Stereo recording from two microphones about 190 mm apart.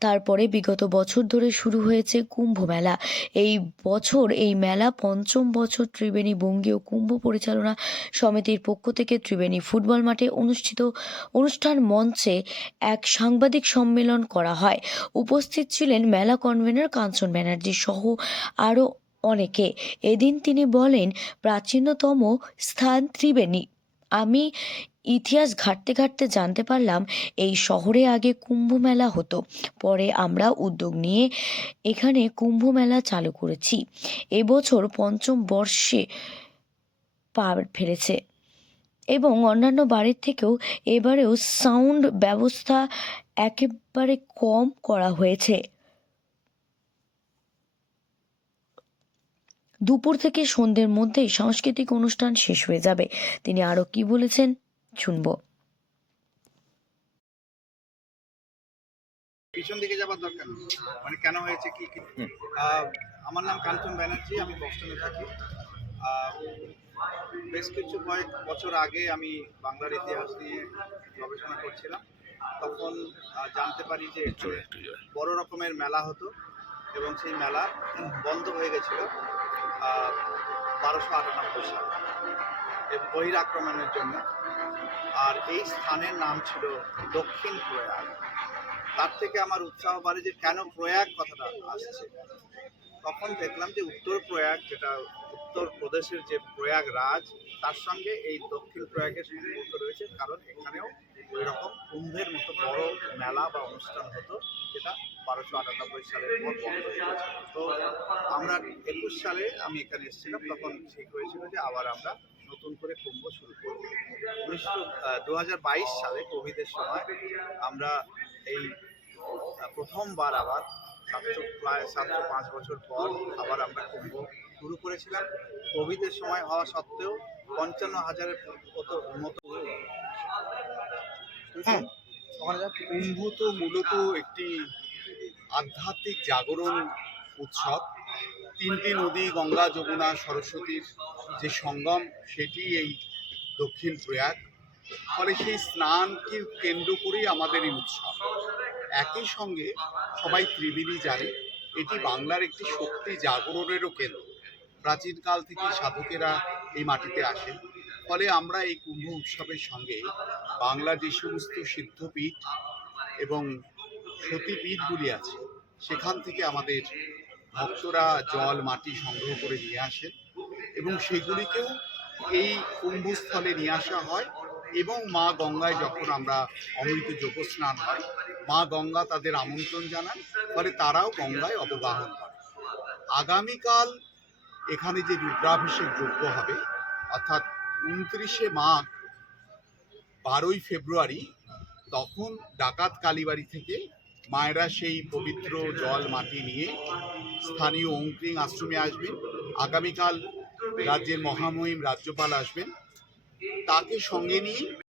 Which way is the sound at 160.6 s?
15° left (ahead or behind).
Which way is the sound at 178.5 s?
15° left (ahead or behind).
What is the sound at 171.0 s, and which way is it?
A man's voice, 15° left (ahead or behind).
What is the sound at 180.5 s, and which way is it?
A man's voice, 15° left (ahead or behind).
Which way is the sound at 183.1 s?
15° left (ahead or behind).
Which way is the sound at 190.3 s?
15° left (ahead or behind).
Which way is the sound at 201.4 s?
15° left (ahead or behind).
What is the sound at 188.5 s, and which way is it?
A man's voice, 15° left (ahead or behind).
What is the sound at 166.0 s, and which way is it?
A man's voice, 15° left (ahead or behind).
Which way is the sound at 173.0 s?
15° left (ahead or behind).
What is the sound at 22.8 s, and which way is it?
A woman's voice, centre (ahead or behind).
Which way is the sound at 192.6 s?
10° left (ahead or behind).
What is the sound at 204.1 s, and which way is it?
A man's voice, 10° left (ahead or behind).